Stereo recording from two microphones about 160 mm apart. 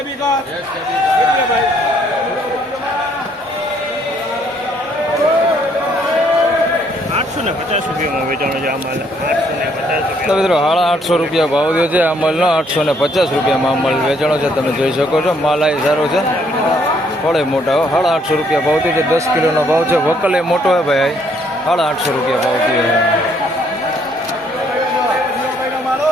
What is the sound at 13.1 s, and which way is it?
Speech, centre (ahead or behind).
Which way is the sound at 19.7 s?
15° right (ahead or behind).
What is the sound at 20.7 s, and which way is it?
Speech, centre (ahead or behind).